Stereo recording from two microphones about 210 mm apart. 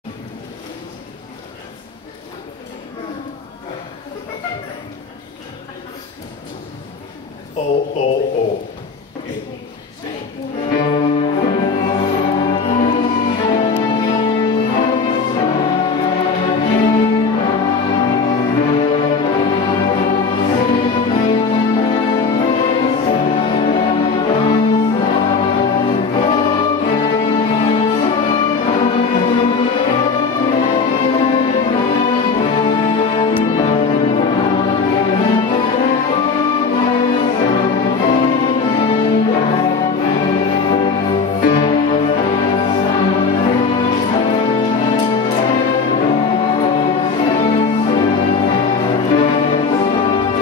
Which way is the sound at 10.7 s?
20° left (ahead or behind).